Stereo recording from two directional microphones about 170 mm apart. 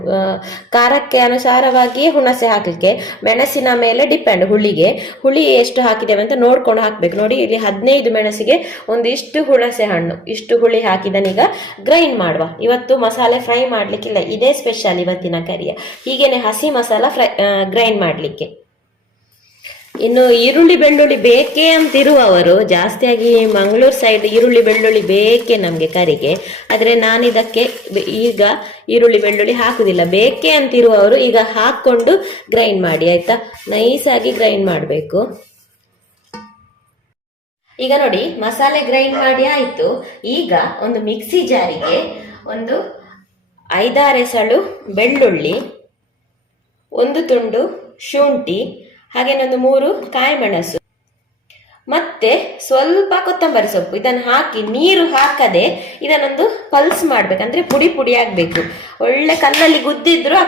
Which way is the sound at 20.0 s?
25° left (ahead or behind).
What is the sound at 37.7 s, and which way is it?
A woman's voice, 35° left (ahead or behind).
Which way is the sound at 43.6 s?
45° left (ahead or behind).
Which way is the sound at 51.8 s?
30° left (ahead or behind).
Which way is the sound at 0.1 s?
25° left (ahead or behind).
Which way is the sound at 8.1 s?
15° left (ahead or behind).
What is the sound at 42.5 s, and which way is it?
Speech, 90° left.